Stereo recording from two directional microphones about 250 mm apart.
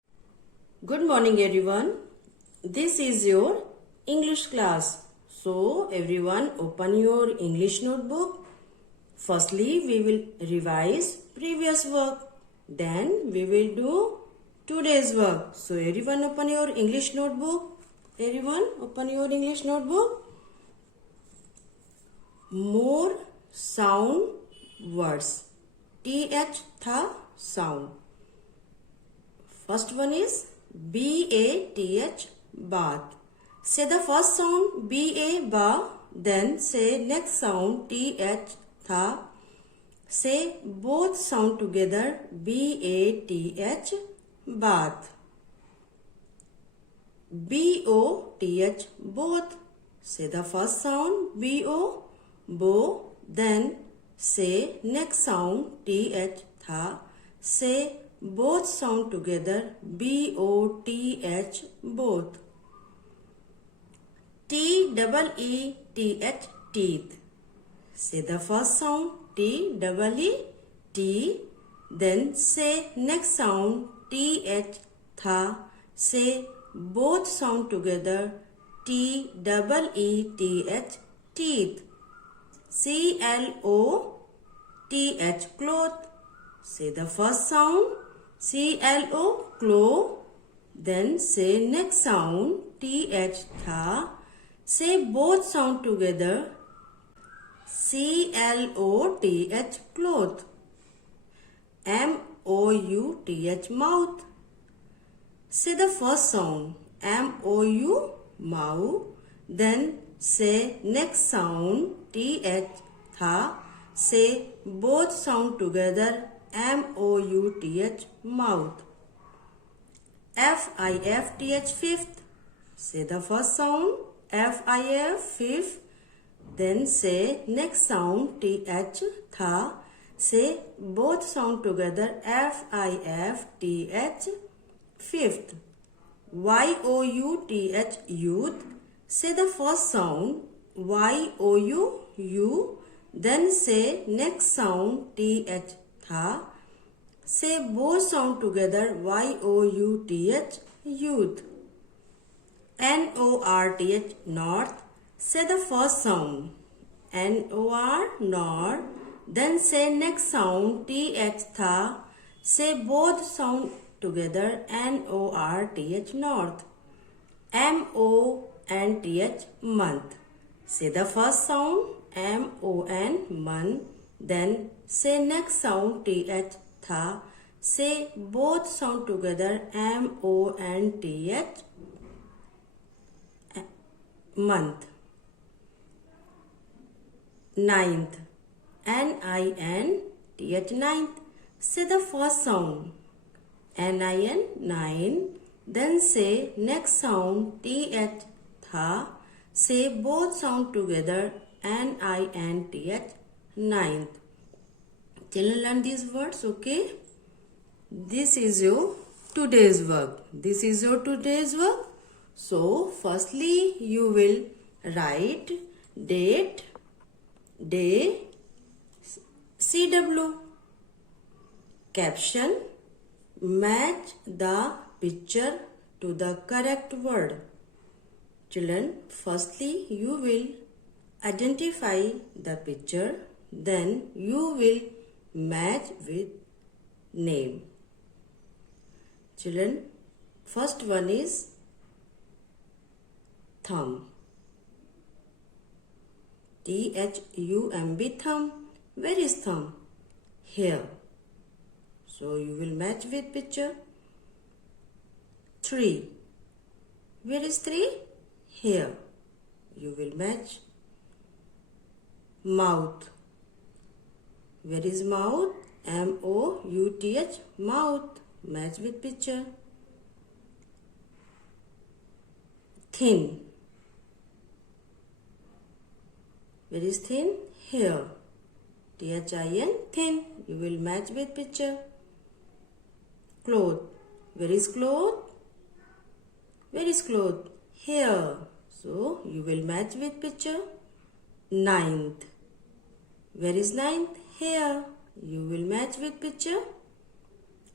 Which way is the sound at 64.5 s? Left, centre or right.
Right.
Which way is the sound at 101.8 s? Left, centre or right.
Right.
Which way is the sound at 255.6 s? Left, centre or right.
Right.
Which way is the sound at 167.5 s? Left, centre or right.
Right.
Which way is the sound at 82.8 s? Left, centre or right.
Right.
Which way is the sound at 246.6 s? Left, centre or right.
Right.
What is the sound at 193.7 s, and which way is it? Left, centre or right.
Speech, right.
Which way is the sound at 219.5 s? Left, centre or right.
Right.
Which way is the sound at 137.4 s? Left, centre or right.
Right.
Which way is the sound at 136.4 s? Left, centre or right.
Right.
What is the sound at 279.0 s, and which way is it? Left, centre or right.
A woman's voice, right.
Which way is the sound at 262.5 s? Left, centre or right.
Right.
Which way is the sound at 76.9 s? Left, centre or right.
Right.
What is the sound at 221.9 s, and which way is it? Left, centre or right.
A woman's voice, right.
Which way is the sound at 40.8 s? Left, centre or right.
Right.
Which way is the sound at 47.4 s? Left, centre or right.
Right.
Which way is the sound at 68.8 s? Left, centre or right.
Right.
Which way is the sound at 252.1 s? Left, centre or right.
Right.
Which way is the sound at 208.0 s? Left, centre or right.
Right.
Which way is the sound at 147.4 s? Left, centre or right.
Right.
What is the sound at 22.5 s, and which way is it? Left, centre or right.
Speech, right.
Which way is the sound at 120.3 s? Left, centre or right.
Right.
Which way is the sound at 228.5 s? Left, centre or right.
Right.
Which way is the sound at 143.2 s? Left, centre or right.
Right.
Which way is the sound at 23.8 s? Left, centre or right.
Right.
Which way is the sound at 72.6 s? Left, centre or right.
Right.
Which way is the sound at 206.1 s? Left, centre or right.
Right.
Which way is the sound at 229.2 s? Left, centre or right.
Right.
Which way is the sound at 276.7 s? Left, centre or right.
Right.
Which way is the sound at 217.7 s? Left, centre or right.
Right.